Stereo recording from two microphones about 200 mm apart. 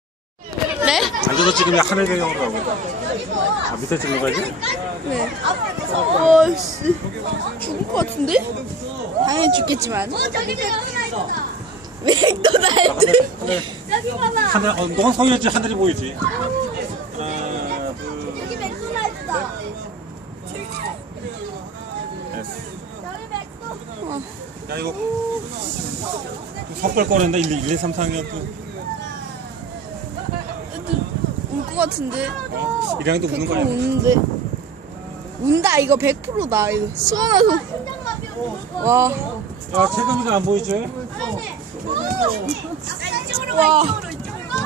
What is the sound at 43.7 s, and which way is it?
Speech, 30° right (ahead or behind).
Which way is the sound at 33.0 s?
55° right (ahead or behind).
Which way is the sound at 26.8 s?
45° right (ahead or behind).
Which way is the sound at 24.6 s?
50° right (ahead or behind).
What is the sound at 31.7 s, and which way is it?
Speech, 5° right (ahead or behind).